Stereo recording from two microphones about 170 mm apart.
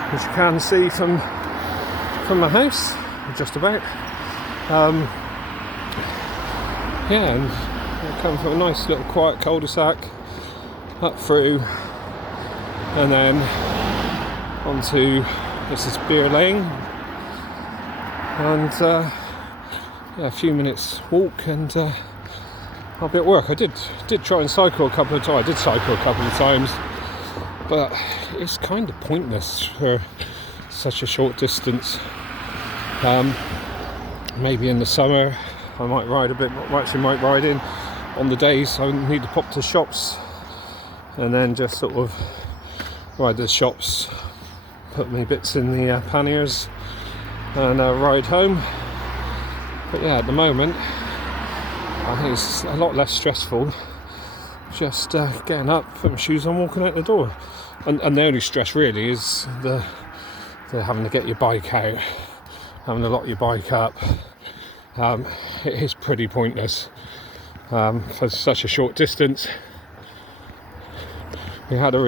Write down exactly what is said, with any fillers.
as you can see from from the house, just about. Um, yeah, and I come from a nice little quiet cul-de-sac up through, and then onto this is Beer Lane, and uh, yeah, a few minutes walk, and uh, I'll be at work. I did did try and cycle a couple of times. I did cycle a couple of times, but it's kind of pointless for such a short distance. Um, maybe in the summer I might ride a bit. I actually might ride in on the days I need to pop to shops, and then just sort of ride the shops, put my bits in the uh, panniers, and uh, ride home. But yeah, at the moment I think it's a lot less stressful just uh, getting up, putting my shoes on, walking out the door. And, and the only stress really is the, the having to get your bike out, having to lock your bike up. Um, it is pretty pointless um, for such a short distance. We had a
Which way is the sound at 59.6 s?
25° left (ahead or behind).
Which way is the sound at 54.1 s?
25° left (ahead or behind).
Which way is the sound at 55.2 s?
25° left (ahead or behind).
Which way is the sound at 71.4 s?
35° left (ahead or behind).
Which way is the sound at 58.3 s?
40° left (ahead or behind).